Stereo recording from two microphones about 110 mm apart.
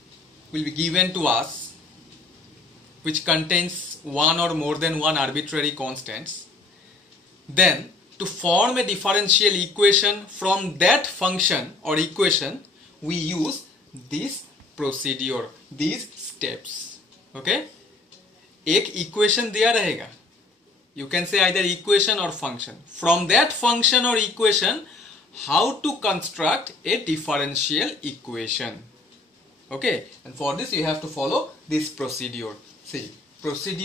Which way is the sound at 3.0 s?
10° right (ahead or behind).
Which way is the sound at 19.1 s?
10° left (ahead or behind).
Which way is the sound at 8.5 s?
5° right (ahead or behind).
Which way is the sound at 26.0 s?
10° left (ahead or behind).